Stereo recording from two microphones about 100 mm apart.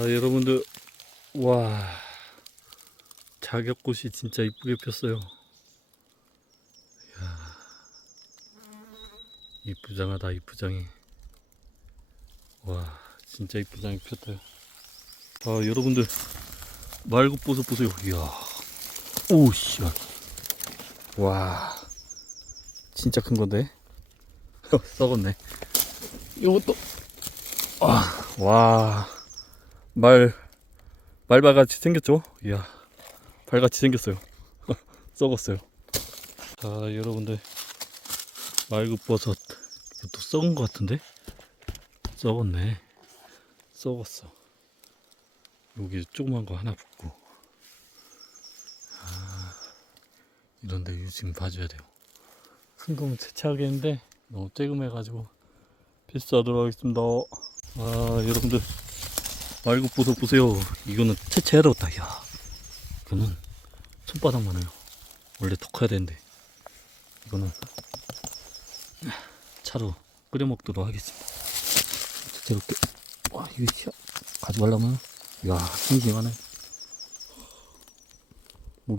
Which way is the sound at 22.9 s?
40° left (ahead or behind).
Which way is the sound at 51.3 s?
50° left (ahead or behind).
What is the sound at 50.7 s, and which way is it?
Speech, 40° left (ahead or behind).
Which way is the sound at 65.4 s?
Centre (ahead or behind).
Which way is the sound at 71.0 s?
30° right (ahead or behind).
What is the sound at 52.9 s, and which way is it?
Speech, 15° left (ahead or behind).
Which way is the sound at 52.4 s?
35° left (ahead or behind).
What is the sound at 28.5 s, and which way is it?
Insect, 20° left (ahead or behind).